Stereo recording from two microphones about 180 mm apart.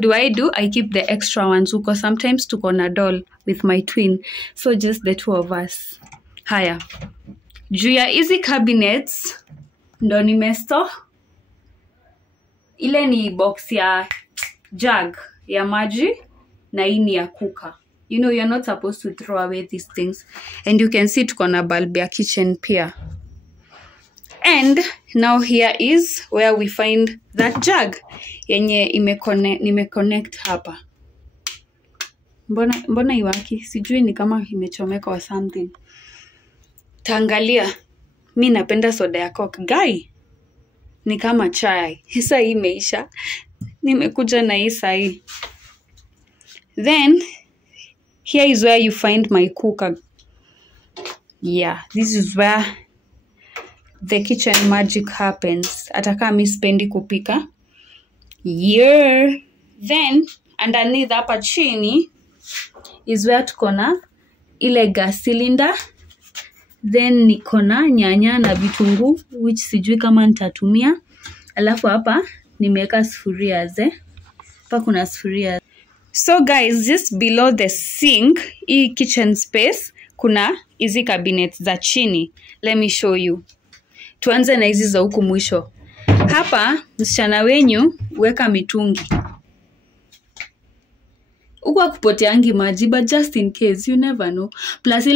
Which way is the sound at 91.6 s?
20° left (ahead or behind).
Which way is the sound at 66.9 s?
20° right (ahead or behind).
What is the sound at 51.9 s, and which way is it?
Speech, 10° right (ahead or behind).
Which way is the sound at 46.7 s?
Centre (ahead or behind).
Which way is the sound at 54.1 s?
20° right (ahead or behind).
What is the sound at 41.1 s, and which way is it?
A woman's voice, 5° right (ahead or behind).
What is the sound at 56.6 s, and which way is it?
A woman's voice, 40° right (ahead or behind).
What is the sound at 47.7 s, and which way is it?
A woman's voice, centre (ahead or behind).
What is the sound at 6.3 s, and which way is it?
Typing, 10° right (ahead or behind).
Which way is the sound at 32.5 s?
5° left (ahead or behind).